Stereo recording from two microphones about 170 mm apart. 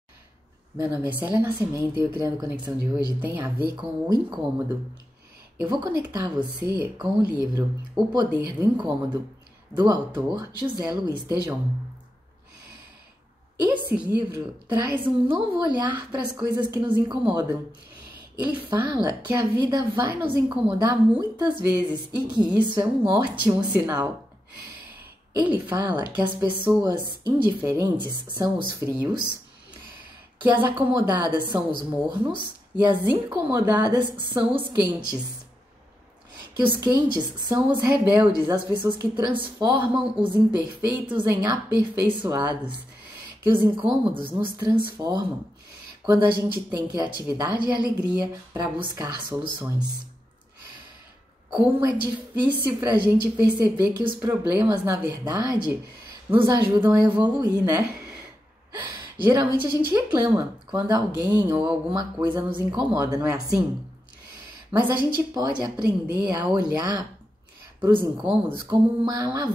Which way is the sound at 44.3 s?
15° right (ahead or behind).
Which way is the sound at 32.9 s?
10° right (ahead or behind).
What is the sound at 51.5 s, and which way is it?
A woman's voice, 20° right (ahead or behind).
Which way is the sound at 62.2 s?
15° right (ahead or behind).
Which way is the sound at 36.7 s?
25° right (ahead or behind).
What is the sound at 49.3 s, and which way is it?
A woman's voice, 10° right (ahead or behind).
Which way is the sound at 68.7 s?
20° right (ahead or behind).